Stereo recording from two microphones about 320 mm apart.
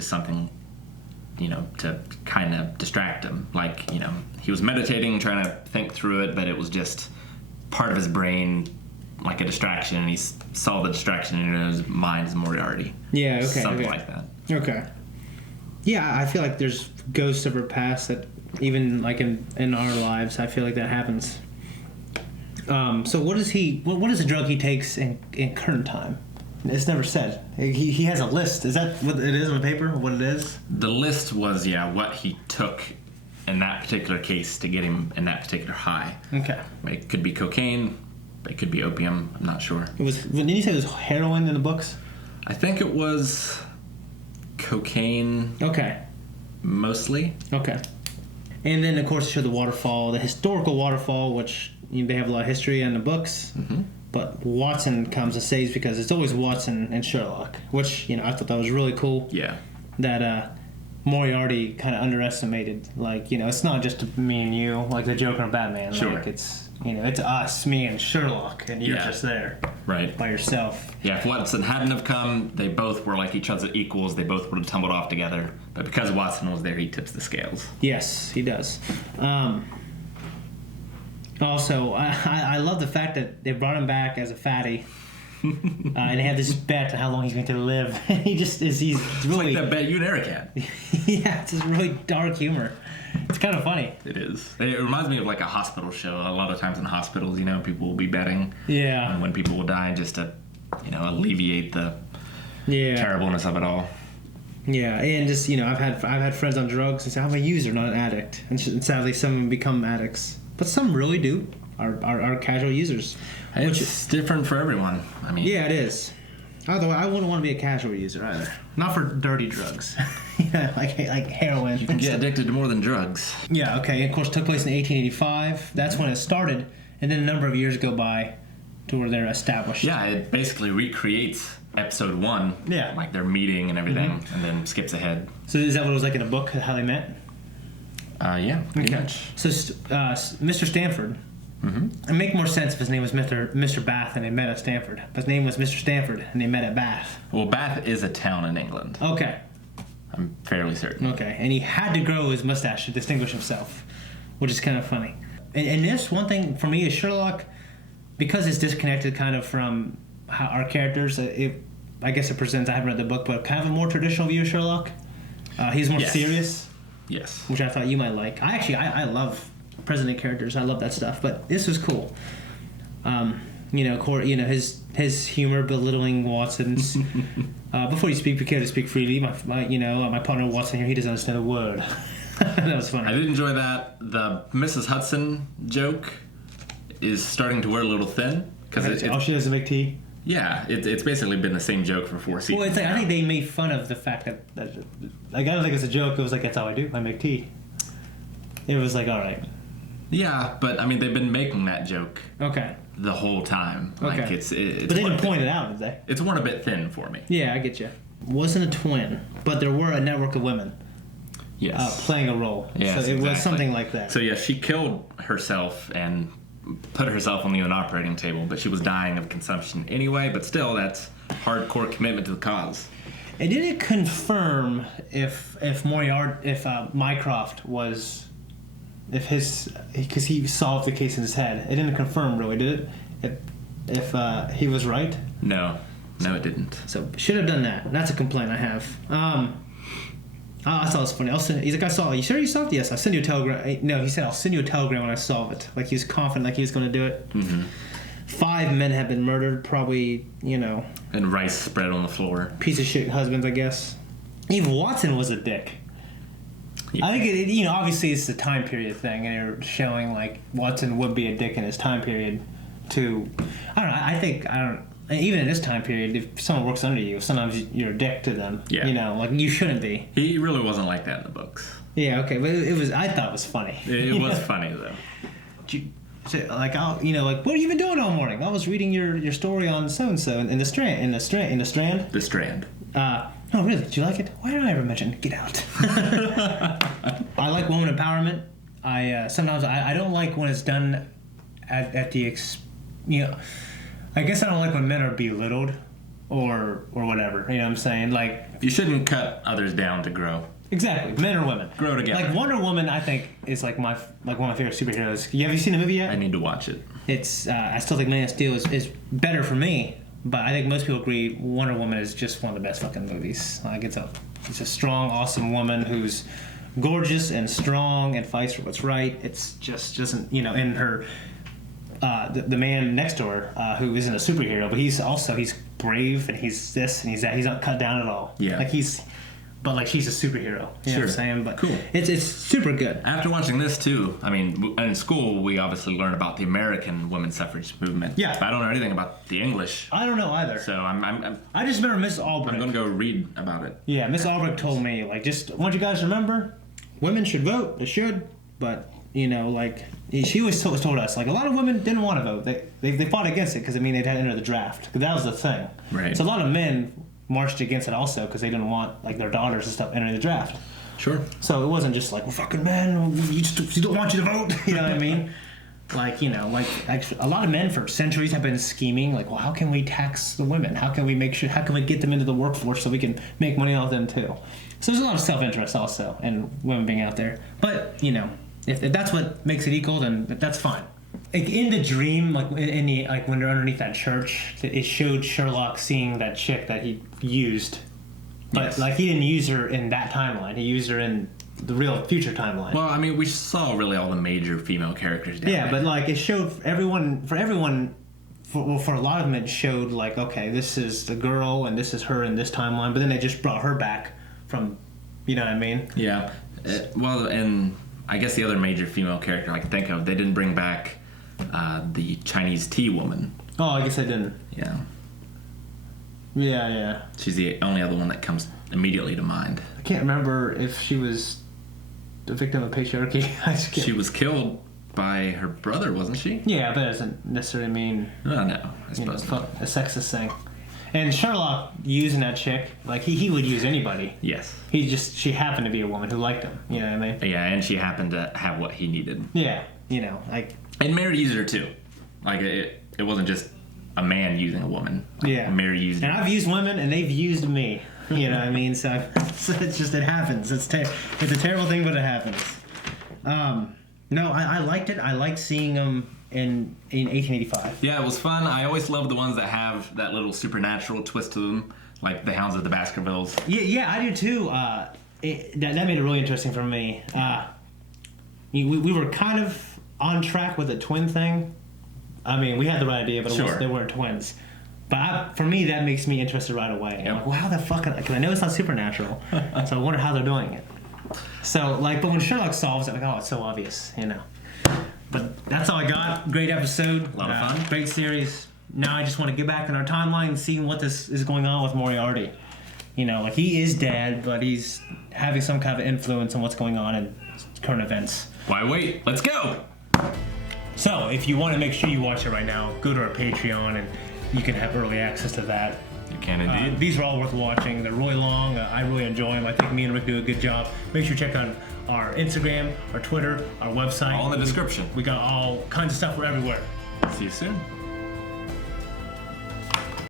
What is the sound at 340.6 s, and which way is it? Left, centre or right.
Speech, left.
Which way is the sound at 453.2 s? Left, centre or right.
Right.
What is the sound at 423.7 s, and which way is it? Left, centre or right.
Speech, left.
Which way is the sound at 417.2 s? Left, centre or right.
Left.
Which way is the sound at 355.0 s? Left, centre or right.
Right.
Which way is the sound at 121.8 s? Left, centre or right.
Left.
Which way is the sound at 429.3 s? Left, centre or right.
Centre.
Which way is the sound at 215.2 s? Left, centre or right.
Left.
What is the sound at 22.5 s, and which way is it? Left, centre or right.
Speech, right.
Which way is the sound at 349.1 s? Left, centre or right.
Right.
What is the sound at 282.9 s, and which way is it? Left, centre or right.
Speech, right.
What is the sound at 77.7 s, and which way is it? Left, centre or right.
Speech, right.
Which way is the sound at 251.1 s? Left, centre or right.
Left.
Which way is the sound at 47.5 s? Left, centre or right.
Right.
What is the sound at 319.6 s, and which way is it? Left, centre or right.
Speech, right.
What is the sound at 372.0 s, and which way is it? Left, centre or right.
Speech, centre.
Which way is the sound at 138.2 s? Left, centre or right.
Left.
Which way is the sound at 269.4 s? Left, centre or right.
Right.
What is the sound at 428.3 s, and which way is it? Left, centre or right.
Speech, left.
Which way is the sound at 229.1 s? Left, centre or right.
Centre.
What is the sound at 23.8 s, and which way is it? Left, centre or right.
Speech, right.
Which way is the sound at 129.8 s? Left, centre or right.
Left.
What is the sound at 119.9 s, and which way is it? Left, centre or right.
Speech, right.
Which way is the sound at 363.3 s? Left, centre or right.
Right.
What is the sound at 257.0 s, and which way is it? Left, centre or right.
Speech, right.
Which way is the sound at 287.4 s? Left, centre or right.
Right.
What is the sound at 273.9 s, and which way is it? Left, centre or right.
Speech, left.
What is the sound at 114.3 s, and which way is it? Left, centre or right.
Speech, left.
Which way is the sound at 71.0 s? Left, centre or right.
Left.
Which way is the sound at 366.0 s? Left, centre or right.
Right.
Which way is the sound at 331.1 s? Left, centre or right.
Right.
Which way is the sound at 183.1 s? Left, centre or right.
Left.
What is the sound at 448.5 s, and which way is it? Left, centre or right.
Speech, right.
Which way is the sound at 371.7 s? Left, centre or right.
Right.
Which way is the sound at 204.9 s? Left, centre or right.
Right.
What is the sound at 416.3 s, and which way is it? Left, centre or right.
Speech, centre.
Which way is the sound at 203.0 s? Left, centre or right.
Left.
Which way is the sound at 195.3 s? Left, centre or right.
Centre.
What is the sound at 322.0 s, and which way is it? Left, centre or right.
Speech, right.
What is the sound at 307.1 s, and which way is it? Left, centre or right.
Speech, right.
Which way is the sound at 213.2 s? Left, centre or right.
Right.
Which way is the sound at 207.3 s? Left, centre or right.
Right.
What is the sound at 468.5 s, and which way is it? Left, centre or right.
Speech, right.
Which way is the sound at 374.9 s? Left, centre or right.
Right.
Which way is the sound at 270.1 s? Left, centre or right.
Left.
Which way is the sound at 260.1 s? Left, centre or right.
Right.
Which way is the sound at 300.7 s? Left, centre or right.
Centre.